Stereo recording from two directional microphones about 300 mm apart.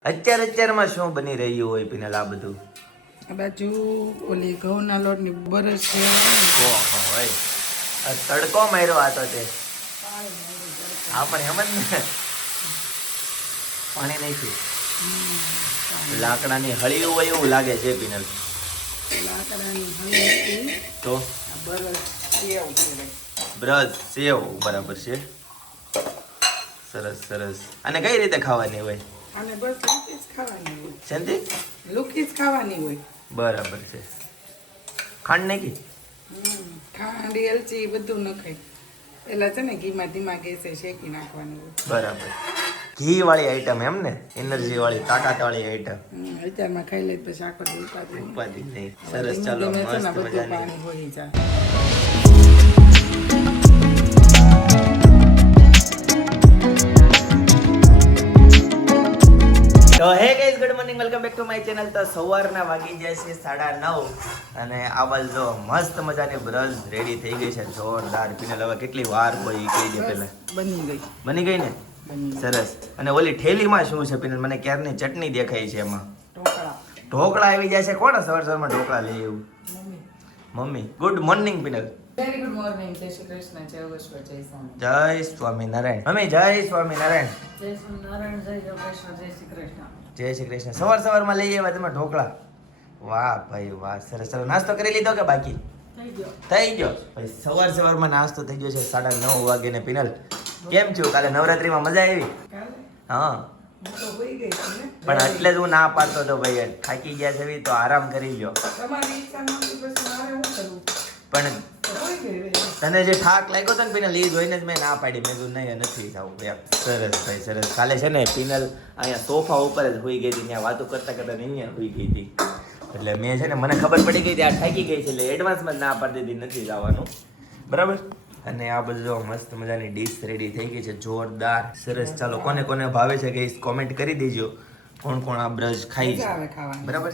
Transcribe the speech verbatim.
અત્યારે અત્યારમાં શું બની રહ્યું હોય પિનલ આ બધું? આ બાજુ ઓલી ઘઉંના લોટની બરસ છે. ઓહો ભાઈ આ તડકો માર્યો આ તો તે. હા પણ એમ જ ને પાણી નહીં લાકડાની હળી હોય એવું લાગે છે પિનલ. લાકડાની હળી તો બરસ સેવ છે. બ્રશ સેવ બરાબર છે. સરસ સરસ. અને કઈ રીતે ખાવાની હોય? અને બસ લુકી જ ખાવાની હોય. શાંતિ લુકી જ ખાવાની હોય. બરાબર છે. ખાંડ નાખી? હમ ખાંડ એલચી બધું નખાય. પેલા છે ને ઘીમાં ધીમા ગેસે શેકી નાખવાનું હોય. બરાબર. ઘી વાળી આઈટમ એમ ને? એનર્જી વાળી તાકાત વાળી આઈટમ. હમ અત્યારમાં ખાઈ લે પછી આખો દી ઉપાધી ઉપાધી નહીં. સરસ ચાલો મસ્ત મજાની પાણી હોઈ જાય. તો hey guys good morning welcome back to my channel. તો સવારના વાગી જાય છે સાડા નવ અને આ બાજુ જો મસ્ત મજાની બ્રશ રેડી થઈ ગઈ છે જોરદાર. પિનલ હવે કેટલી વાર હોય કહી દે પહેલા. બની ગઈ બની ગઈ ને? સરસ. અને ઓલી ઠેલીમાં શું છે પિનલ? મને ક્યારની ચટણી દેખાય છે એમાં. ઢોકળા ઢોકળા આવી જાય છે. કોણ સવાર સવારમાં ઢોકળા લે એવું? Mummy. Mummy. Good morning penal. Very good morning. જય શ્રી કૃષ્ણ. જય યોગેશ્વર. જય સ્વામી. જય સ્વામિનારાયણ. અમે જય સ્વામિનારાયણ. જય સ્વામિનારાયણ. જય યોગેશ્વર. જય શ્રી કૃષ્ણ. જય શ્રી કૃષ્ણ. સવાર સવારમાં લઈ આવ્યા તમે ઢોકળા? વાહ ભાઈ વાહ. સરસ સરસ. નાસ્તો કરી લીધો કે બાકી? થઈ ગયો થઈ ગયો ભાઈ. સવાર સવારમાં નાસ્તો થઈ ગયો છે સાડા નવ વાગે ને. પિનલ કેમ છું? કાલે નવરાત્રીમાં મજા આવી? હા પણ એટલે જ હું ના પાડતો તો ભાઈ. થાકી ગયા છે તો આરામ કરી લ્યો. પણ તને જે થાક લાગ્યો હતો ને પિનલ એ જોઈને જ મેં ના પાડી. મેં કીધું નહીં નથી જવું એમ. સરસ ભાઈ સરસ. કાલે છે ને પિનલ અહીંયા સોફા ઉપર જ હોઈ ગઈ હતી. ત્યાં વાતો કરતા કરતા અહીંયા હોઈ ગઈ હતી. એટલે મેં છે ને મને ખબર પડી ગઈ ત્યાં થાકી ગઈ છે એટલે એડવાન્સમાં જ ના પાડી દીધી નથી જવાનું. બરાબર. અને આ બધું મસ્ત મજાની ડીશ રેડી થઈ ગઈ છે જોરદાર. સરસ ચાલો કોને કોને ભાવે છે કે કોમેન્ટ કરી દેજો. કોણ કોણ આ બ્રશ ખાઈ છે બરાબર.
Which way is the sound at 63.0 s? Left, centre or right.
Centre.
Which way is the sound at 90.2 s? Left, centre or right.
Centre.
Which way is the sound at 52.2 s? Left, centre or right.
Centre.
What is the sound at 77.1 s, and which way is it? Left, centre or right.
Speech, centre.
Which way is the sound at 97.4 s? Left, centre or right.
Right.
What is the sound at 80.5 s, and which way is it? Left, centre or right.
Speech, centre.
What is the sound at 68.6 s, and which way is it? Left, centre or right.
Speech, centre.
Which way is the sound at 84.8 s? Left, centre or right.
Centre.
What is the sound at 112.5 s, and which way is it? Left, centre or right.
Speech, centre.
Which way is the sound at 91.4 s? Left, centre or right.
Centre.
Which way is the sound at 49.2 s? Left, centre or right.
Centre.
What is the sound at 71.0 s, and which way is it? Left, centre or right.
Speech, centre.